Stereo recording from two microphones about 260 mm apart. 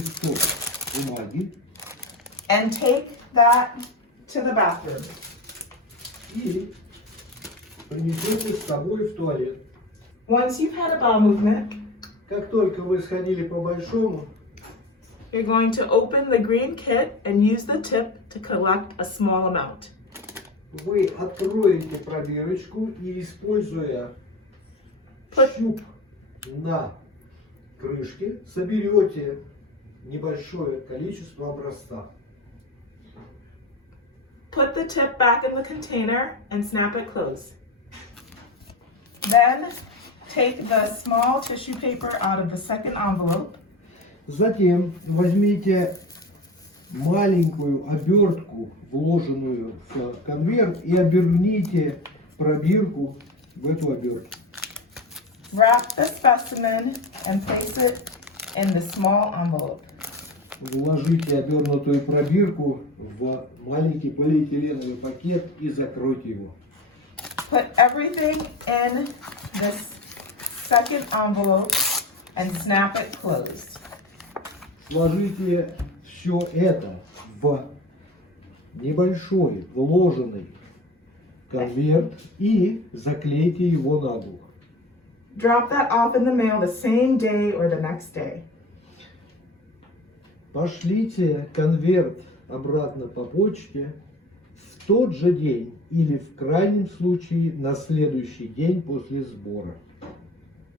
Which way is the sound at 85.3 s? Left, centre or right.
Centre.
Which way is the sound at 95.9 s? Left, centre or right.
Left.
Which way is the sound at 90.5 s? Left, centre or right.
Left.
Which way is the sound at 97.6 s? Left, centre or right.
Left.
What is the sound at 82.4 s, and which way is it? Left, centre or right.
Speech, left.